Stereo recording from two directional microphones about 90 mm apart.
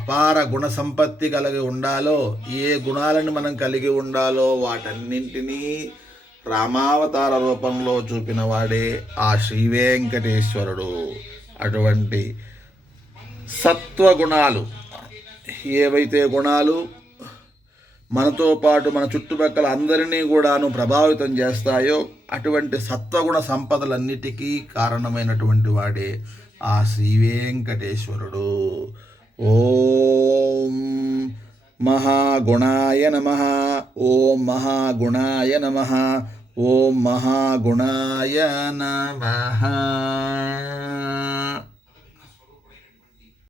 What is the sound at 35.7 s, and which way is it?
Mantra, 35° right (ahead or behind).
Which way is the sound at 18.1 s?
25° right (ahead or behind).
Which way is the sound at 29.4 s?
35° right (ahead or behind).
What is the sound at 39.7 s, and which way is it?
Mantra, 10° right (ahead or behind).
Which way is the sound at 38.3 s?
25° right (ahead or behind).